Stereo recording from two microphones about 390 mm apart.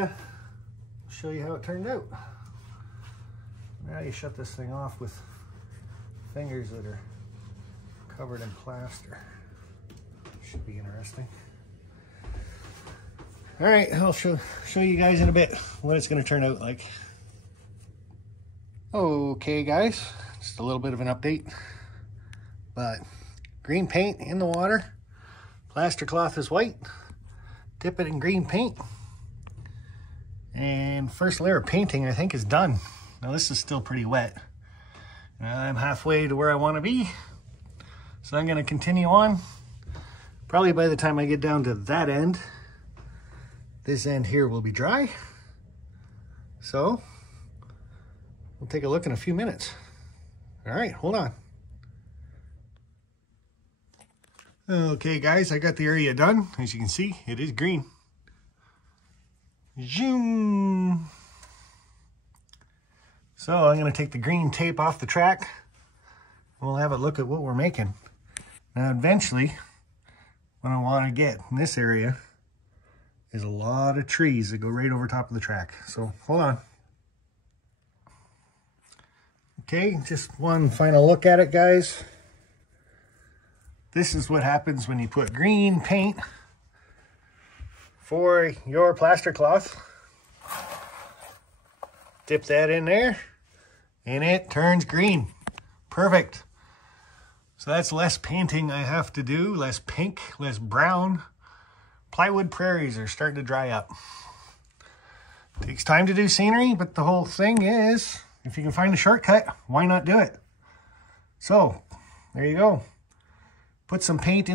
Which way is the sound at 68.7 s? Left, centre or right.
Centre.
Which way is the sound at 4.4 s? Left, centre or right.
Centre.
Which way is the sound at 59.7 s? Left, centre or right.
Centre.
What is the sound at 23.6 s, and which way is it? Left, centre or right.
Speech, centre.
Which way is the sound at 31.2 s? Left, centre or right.
Centre.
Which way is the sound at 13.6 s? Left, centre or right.
Left.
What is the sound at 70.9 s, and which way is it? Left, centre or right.
Speech, centre.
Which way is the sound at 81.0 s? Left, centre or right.
Centre.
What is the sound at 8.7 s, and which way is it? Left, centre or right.
Speech, centre.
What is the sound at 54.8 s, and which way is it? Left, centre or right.
Speech, centre.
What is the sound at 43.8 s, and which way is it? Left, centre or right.
Speech, centre.